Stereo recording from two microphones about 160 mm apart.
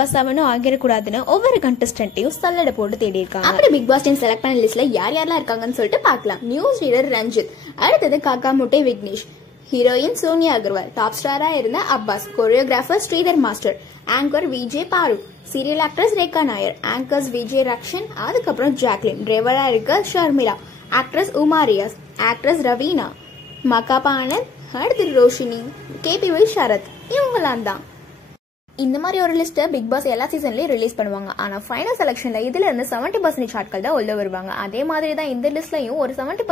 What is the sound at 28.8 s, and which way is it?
Speech, 25° left (ahead or behind).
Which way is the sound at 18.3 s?
20° left (ahead or behind).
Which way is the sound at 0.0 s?
45° left (ahead or behind).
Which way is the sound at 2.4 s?
25° left (ahead or behind).